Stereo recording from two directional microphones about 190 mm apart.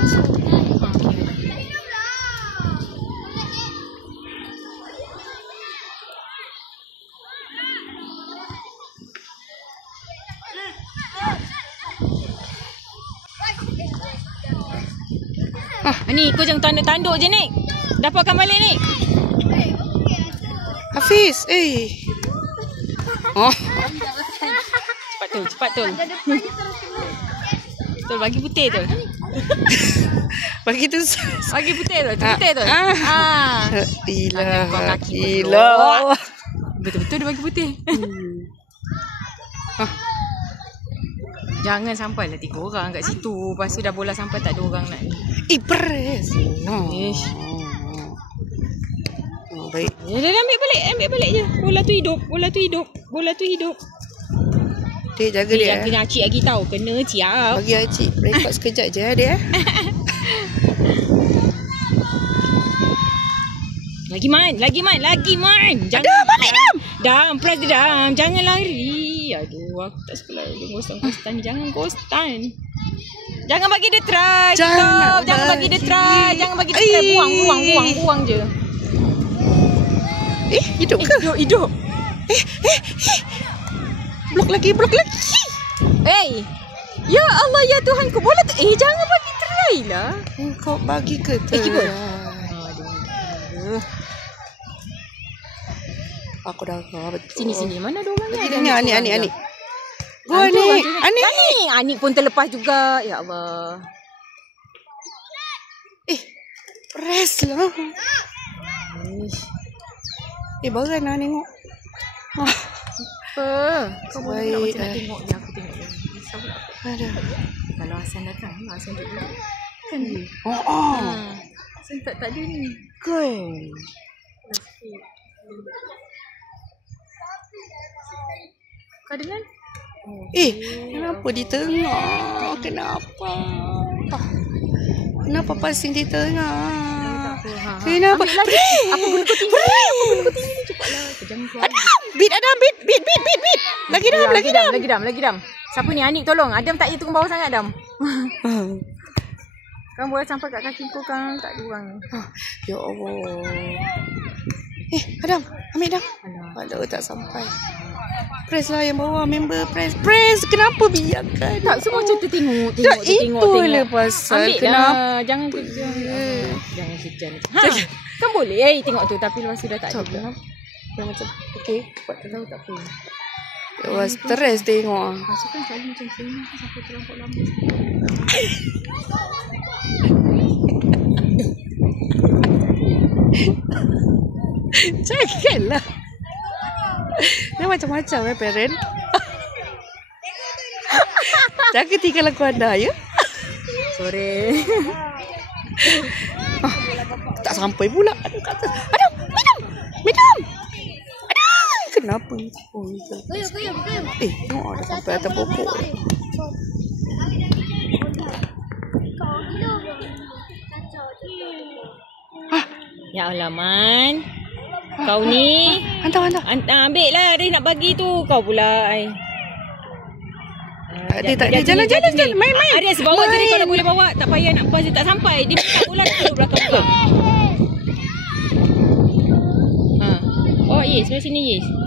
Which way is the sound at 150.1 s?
15° right (ahead or behind).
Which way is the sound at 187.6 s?
Centre (ahead or behind).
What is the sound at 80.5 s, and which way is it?
Speech, centre (ahead or behind).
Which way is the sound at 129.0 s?
20° right (ahead or behind).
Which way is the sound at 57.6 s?
15° left (ahead or behind).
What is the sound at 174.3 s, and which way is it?
Speech, 5° left (ahead or behind).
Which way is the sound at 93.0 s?
45° left (ahead or behind).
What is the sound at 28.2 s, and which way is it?
Speech, 30° right (ahead or behind).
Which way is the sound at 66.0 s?
Centre (ahead or behind).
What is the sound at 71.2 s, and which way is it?
Speech, 35° right (ahead or behind).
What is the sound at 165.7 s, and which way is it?
Speech, 15° right (ahead or behind).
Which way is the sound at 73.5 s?
30° right (ahead or behind).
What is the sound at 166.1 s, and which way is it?
Speech, 5° left (ahead or behind).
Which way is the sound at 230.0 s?
40° right (ahead or behind).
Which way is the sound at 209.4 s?
50° left (ahead or behind).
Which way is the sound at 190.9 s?
20° right (ahead or behind).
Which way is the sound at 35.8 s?
30° right (ahead or behind).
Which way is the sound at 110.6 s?
5° left (ahead or behind).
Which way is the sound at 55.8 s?
30° right (ahead or behind).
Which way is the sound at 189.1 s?
Centre (ahead or behind).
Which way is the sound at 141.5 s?
5° left (ahead or behind).